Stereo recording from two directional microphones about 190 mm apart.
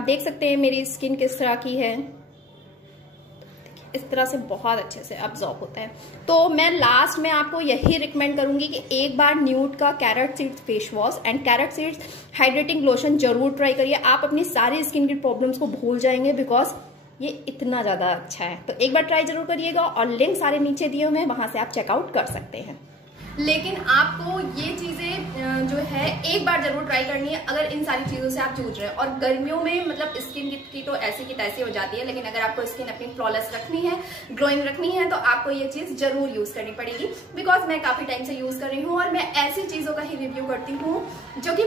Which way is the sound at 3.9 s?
30° left (ahead or behind).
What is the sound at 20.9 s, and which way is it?
A woman's voice, 35° left (ahead or behind).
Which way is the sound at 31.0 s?
Centre (ahead or behind).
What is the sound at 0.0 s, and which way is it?
A woman's voice, 35° left (ahead or behind).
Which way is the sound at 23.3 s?
Centre (ahead or behind).